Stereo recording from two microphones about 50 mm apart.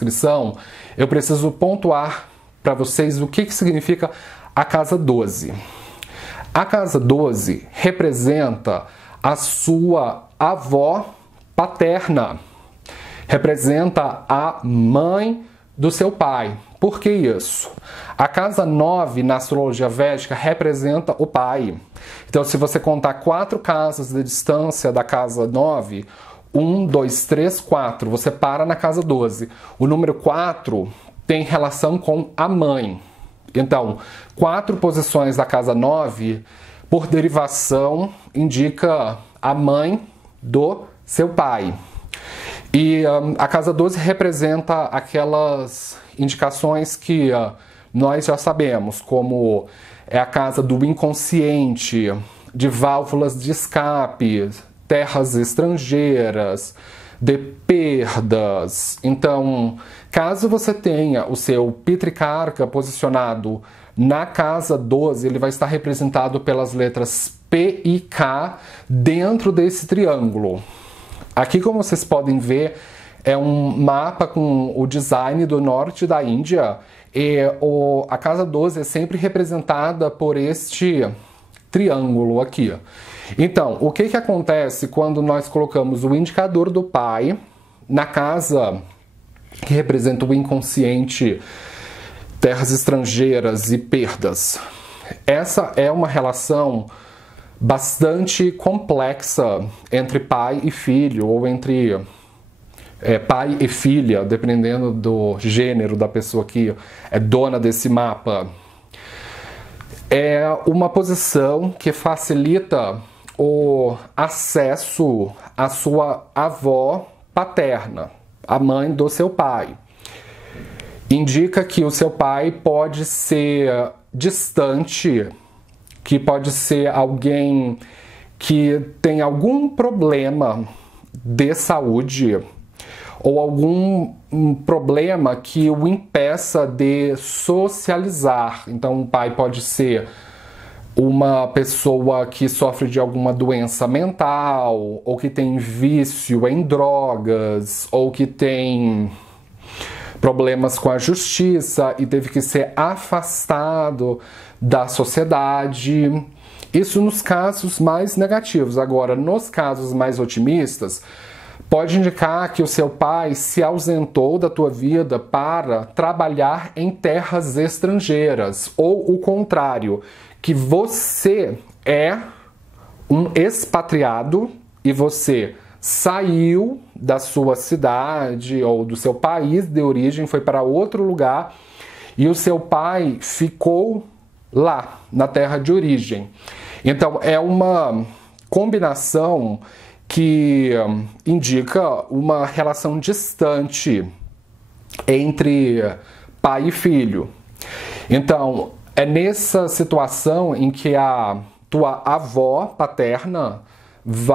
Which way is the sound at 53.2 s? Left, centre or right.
Centre.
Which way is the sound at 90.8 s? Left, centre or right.
Centre.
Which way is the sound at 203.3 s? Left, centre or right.
Centre.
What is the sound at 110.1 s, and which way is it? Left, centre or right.
Speech, centre.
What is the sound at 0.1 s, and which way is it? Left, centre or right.
Speech, centre.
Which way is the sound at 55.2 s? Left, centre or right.
Centre.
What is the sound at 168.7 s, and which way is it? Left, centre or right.
Speech, centre.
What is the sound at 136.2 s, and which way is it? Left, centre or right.
Speech, centre.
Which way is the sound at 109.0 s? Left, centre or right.
Centre.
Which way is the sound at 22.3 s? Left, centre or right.
Centre.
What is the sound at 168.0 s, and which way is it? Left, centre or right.
Speech, centre.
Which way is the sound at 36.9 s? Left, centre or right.
Centre.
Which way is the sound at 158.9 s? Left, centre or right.
Centre.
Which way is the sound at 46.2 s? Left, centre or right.
Centre.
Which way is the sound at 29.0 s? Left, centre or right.
Centre.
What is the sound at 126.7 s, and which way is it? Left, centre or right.
Speech, centre.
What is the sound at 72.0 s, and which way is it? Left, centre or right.
Speech, right.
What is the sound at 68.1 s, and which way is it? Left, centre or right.
Speech, centre.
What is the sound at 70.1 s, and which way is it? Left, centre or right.
Speech, centre.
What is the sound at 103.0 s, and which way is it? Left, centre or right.
Speech, centre.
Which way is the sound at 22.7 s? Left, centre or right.
Centre.